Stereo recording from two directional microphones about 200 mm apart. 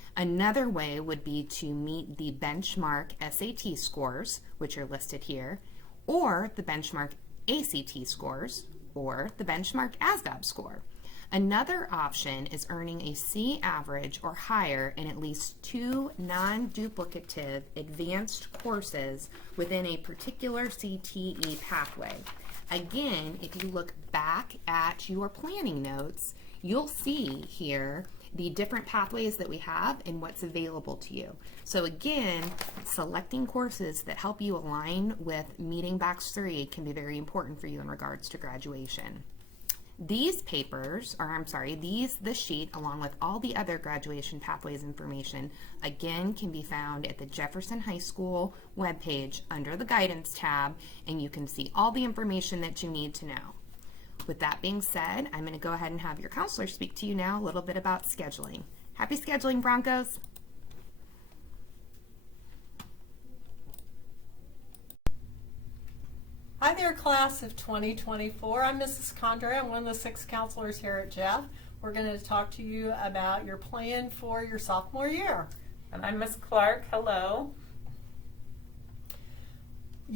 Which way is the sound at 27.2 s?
20° left (ahead or behind).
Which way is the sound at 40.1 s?
10° left (ahead or behind).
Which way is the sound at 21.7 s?
15° left (ahead or behind).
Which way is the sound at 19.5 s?
15° left (ahead or behind).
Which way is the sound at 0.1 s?
15° left (ahead or behind).